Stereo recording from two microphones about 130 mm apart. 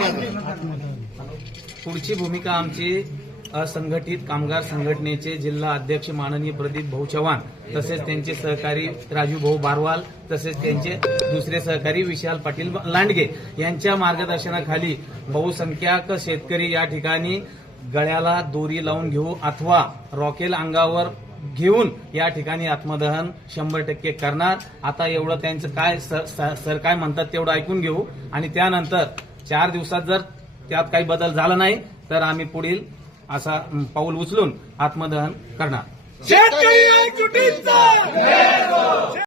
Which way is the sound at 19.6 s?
40° right (ahead or behind).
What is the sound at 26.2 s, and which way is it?
A man's voice, 35° right (ahead or behind).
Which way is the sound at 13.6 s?
35° right (ahead or behind).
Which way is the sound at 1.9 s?
35° right (ahead or behind).